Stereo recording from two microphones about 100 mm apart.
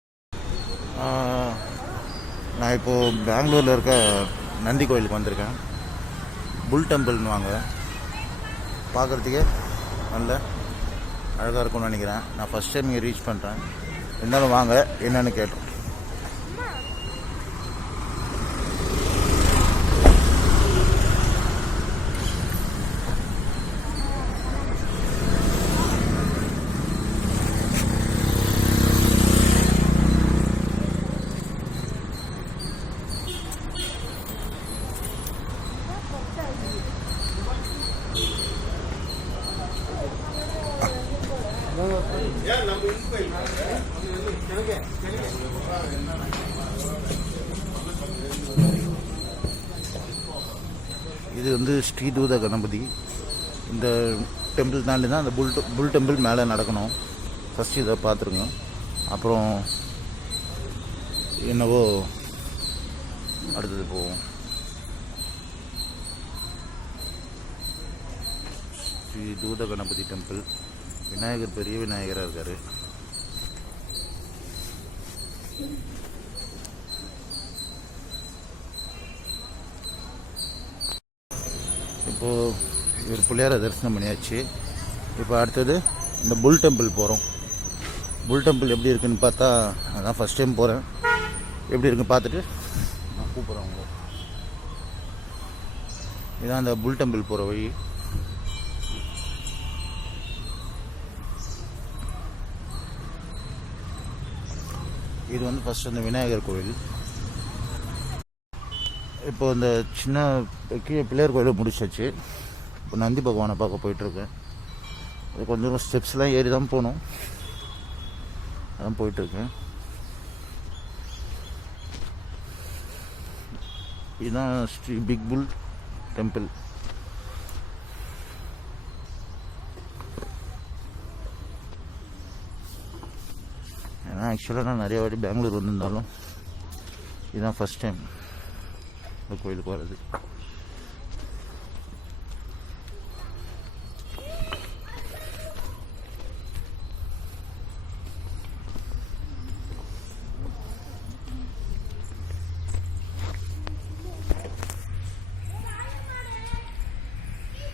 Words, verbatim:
நான் இப்போது பெங்களூரில் இருக்க நந்தி கோயிலுக்கு வந்திருக்கேன். புல் டெம்பிள்னு வாங்க, பார்க்குறதுக்கே நல்ல அழகாக இருக்கும்னு நினைக்கிறேன். நான் ஃபஸ்ட் டைம் இங்கே ரீச் பண்ணுறேன். இருந்தாலும் வாங்க என்னென்னு கேட்டோம். இது வந்து ஸ்ரீதூத கணபதி. இந்த டெம்பிள் தாண்டி தான் அந்த புல் புல் டெம்பிள் மேலே நடக்கணும். ஃபஸ்ட்டு இதை பார்த்துருங்க, அப்புறம் என்னவோ அடுத்தது போவோம். ஸ்ரீதூத கணபதி டெம்பிள். விநாயகர் பெரிய விநாயகராக இருக்கார். இப்போது இவர் பிள்ளையாரை தரிசனம் பண்ணியாச்சு. இப்போ அடுத்தது இந்த புல் டெம்பிள் போகிறோம். புல் டெம்பிள் எப்படி இருக்குன்னு பார்த்தா, அதான் ஃபஸ்ட் டைம் போகிறேன். எப்படி இருக்குன்னு பார்த்துட்டு நான் கூப்பிட்றேன் அவங்க. இதான் அந்த புல் டெம்பிள் போகிற வழி. இது வந்து ஃபஸ்ட் அந்த விநாயகர் கோவில். இப்போ இந்த சின்ன கீழே பிள்ளையார் கோயிலை முடிச்சாச்சு. இப்போ நந்தி பகவானை பார்க்க போயிட்டுருக்கேன். அது கொஞ்சம் ஸ்டெப்ஸ்லாம் ஏறி தான் போகணும், அதான் போயிட்டுருக்கேன். இதுதான் ஸ்ரீ பிக் புல் டெம்பிள். ஏன்னா ஆக்சுவலாக நான் நிறைய வாட்டி பெங்களூர் வந்திருந்தாலும் இதுதான் ஃபஸ்ட் டைம் இந்த கோயிலுக்கு வர்றது.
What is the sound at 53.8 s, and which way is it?
Speech, 15° left (ahead or behind).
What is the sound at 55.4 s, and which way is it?
Speech, centre (ahead or behind).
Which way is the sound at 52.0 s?
15° right (ahead or behind).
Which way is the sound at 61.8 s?
75° right (ahead or behind).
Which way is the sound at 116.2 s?
15° right (ahead or behind).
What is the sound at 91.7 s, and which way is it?
Speech, 10° right (ahead or behind).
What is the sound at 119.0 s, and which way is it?
Speech, 25° right (ahead or behind).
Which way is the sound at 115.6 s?
35° right (ahead or behind).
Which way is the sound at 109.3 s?
5° left (ahead or behind).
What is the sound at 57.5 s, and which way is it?
Speech, 20° right (ahead or behind).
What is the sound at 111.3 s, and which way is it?
Speech, 30° right (ahead or behind).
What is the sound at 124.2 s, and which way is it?
Speech, 5° right (ahead or behind).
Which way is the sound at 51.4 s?
5° right (ahead or behind).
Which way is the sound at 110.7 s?
Centre (ahead or behind).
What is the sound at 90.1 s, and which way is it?
Speech, 30° right (ahead or behind).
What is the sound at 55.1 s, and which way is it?
Speech, 20° right (ahead or behind).